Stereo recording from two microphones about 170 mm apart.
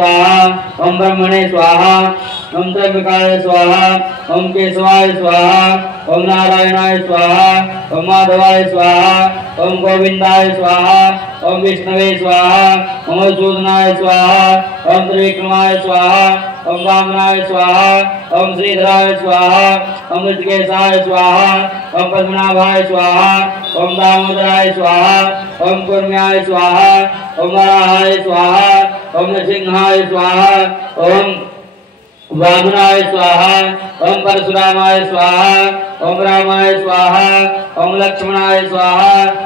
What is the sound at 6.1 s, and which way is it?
A man's voice, 45° right (ahead or behind).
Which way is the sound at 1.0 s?
50° right (ahead or behind).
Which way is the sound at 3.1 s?
50° right (ahead or behind).